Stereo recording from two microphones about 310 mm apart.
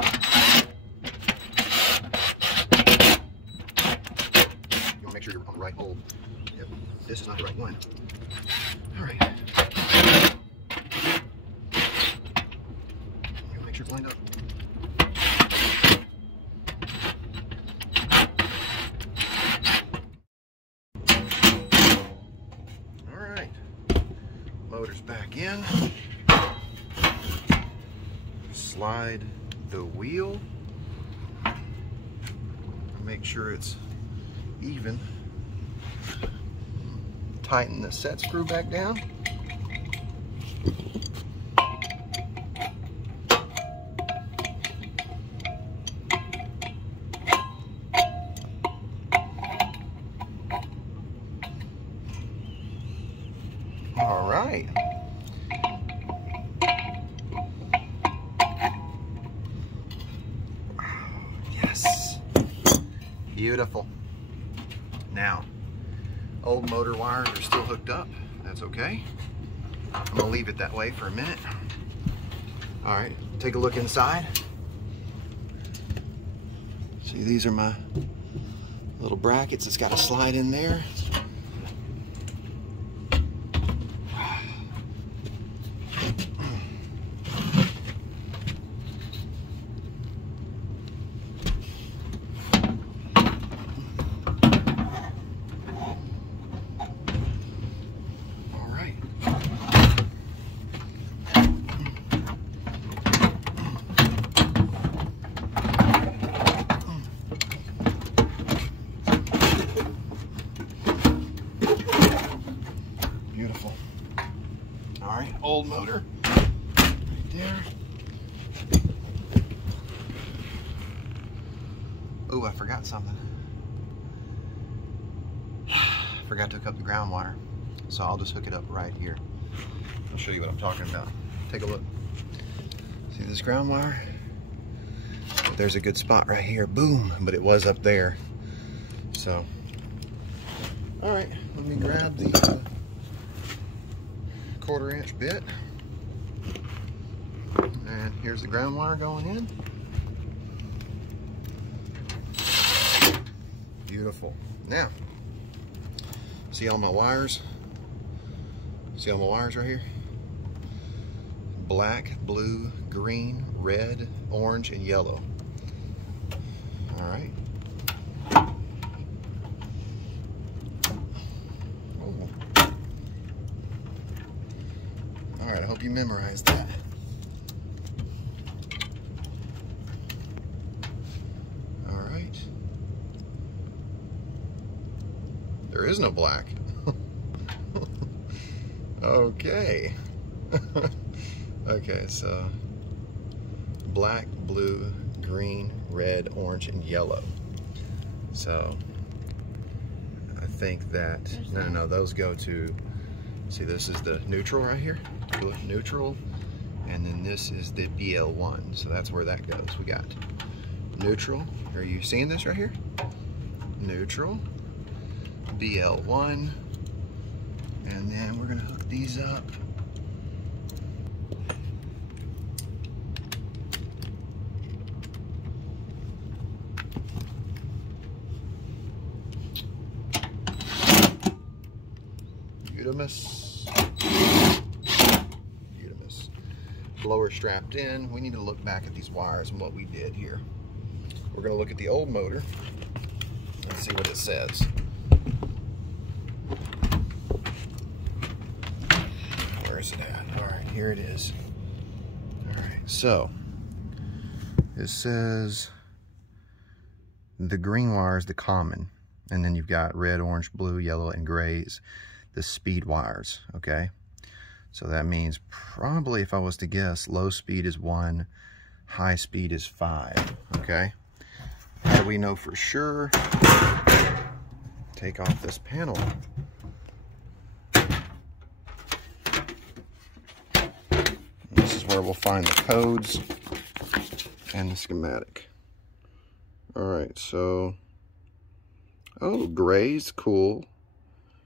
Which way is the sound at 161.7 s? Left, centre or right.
Right.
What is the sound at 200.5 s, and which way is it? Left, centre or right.
Speech, right.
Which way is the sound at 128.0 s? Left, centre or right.
Centre.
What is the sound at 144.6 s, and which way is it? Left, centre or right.
Speech, centre.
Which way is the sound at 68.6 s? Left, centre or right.
Centre.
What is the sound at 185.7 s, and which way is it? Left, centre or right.
Speech, right.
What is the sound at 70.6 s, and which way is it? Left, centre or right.
Speech, centre.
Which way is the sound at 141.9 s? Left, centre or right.
Right.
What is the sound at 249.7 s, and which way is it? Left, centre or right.
Mechanisms, right.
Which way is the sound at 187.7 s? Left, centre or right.
Right.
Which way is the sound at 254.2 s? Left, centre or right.
Centre.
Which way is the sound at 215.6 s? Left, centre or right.
Right.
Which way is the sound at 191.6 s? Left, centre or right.
Right.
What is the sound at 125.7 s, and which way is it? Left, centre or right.
Gasp, centre.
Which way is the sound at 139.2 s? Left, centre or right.
Right.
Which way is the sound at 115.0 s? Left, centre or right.
Centre.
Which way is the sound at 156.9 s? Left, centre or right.
Right.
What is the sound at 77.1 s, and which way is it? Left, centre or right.
Speech, right.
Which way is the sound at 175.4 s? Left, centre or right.
Right.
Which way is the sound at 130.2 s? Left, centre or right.
Right.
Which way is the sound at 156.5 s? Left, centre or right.
Right.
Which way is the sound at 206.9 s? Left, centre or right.
Right.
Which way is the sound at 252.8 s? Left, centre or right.
Right.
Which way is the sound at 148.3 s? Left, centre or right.
Centre.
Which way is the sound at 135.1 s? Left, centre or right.
Right.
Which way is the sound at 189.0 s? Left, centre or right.
Right.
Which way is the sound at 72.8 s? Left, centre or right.
Centre.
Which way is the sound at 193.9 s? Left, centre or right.
Right.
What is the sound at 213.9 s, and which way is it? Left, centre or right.
Speech, right.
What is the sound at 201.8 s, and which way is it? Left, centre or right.
Speech, right.